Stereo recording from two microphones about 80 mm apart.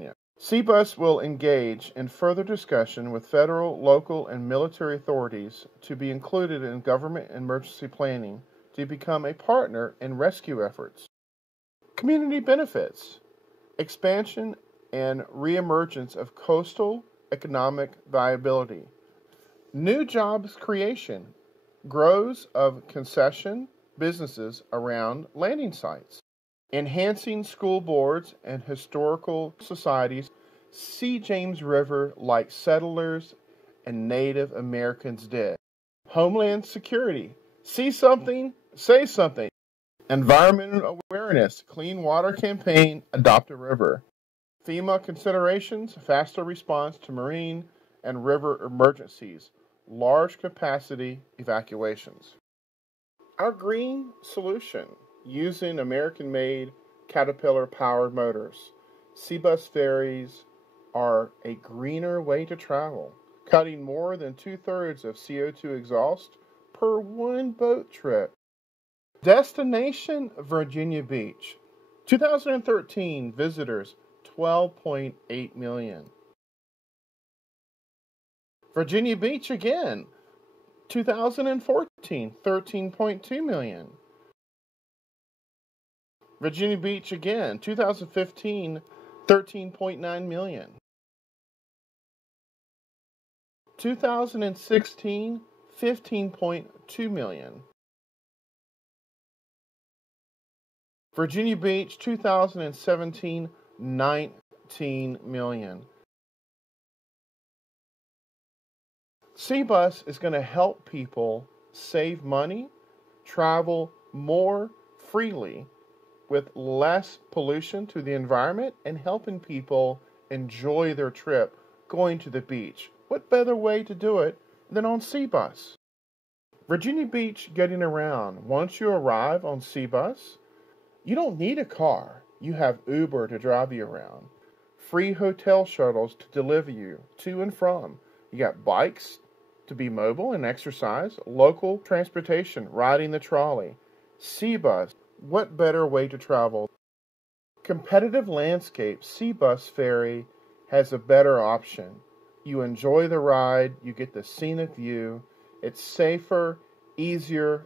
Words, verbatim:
C BUS will engage in further discussion with federal, local, and military authorities to be included in government emergency planning to become a partner in rescue efforts. Community benefits, expansion and reemergence of coastal economic viability. New jobs creation, grows of concession businesses around landing sites. Enhancing school boards and historical societies see James River like settlers and Native Americans did. Homeland security, see something, say something. Environmental awareness, clean water campaign, adopt a river. FEMA considerations, faster response to marine and river emergencies, large capacity evacuations. Our green solution, using American-made Caterpillar-powered motors. C BUS ferries are a greener way to travel, cutting more than two-thirds of C O two exhaust per one boat trip. Destination Virginia Beach. two thousand thirteen visitors, twelve point eight million. Virginia Beach again. two thousand fourteen, thirteen point two million. Virginia Beach again, two thousand fifteen, thirteen point nine million. two thousand sixteen, fifteen point two million. Virginia Beach, two thousand seventeen, nineteen million. C BUS is going to help people save money, travel more freely, with less pollution to the environment, and helping people enjoy their trip going to the beach. What better way to do it than on C BUS? Virginia Beach getting around. Once you arrive on C BUS, you don't need a car. You have Uber to drive you around. Free hotel shuttles to deliver you to and from. You got bikes to be mobile and exercise. Local transportation, riding the trolley. C BUS. What better way to travel? Competitive landscape, C BUS ferry has a better option. You enjoy the ride, you get the scenic view, it's safer, easier,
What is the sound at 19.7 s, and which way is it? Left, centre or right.
Speech, centre.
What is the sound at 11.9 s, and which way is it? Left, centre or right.
Speech, centre.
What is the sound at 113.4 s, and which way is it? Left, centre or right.
Speech, centre.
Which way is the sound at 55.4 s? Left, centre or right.
Right.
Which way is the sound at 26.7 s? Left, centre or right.
Centre.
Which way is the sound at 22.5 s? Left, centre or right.
Centre.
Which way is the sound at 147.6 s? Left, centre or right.
Right.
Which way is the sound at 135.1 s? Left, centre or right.
Right.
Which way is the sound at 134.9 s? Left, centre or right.
Centre.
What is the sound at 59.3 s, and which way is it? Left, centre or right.
Speech, right.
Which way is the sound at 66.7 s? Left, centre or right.
Centre.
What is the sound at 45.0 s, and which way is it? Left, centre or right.
Speech, centre.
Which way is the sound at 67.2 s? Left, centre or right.
Centre.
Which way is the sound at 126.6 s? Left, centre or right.
Right.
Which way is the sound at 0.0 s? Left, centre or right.
Centre.